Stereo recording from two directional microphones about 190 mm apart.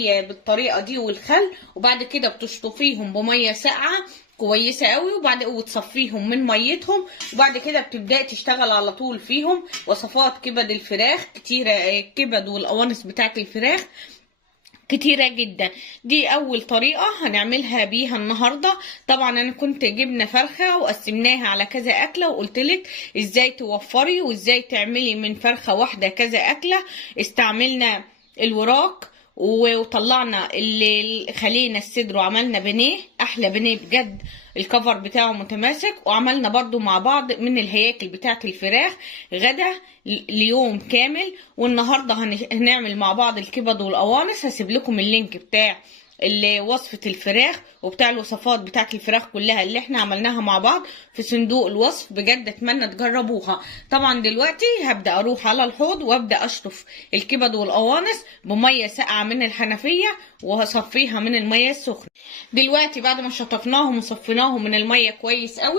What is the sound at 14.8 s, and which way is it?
A woman's voice, 40° left (ahead or behind).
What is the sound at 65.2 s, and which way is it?
Speech, 60° left (ahead or behind).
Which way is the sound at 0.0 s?
55° left (ahead or behind).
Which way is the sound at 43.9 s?
35° left (ahead or behind).